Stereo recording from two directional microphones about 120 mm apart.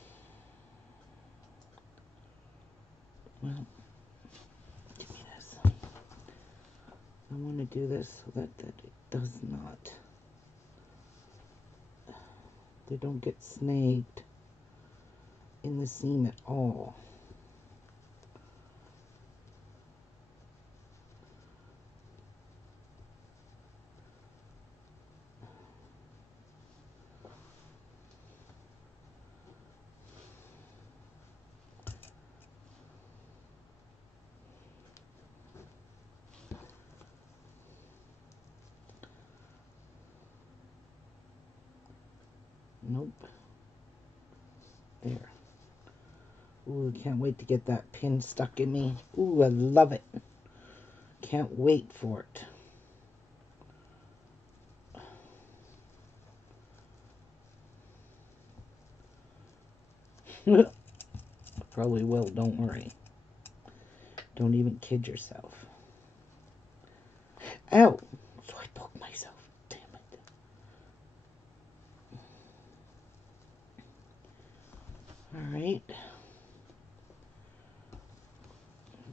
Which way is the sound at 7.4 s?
20° left (ahead or behind).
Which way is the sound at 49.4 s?
15° left (ahead or behind).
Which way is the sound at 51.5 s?
15° left (ahead or behind).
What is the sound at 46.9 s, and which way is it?
Speech, 15° left (ahead or behind).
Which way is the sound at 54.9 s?
15° left (ahead or behind).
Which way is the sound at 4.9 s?
15° left (ahead or behind).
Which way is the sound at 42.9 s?
20° left (ahead or behind).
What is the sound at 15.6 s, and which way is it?
Speech, 15° left (ahead or behind).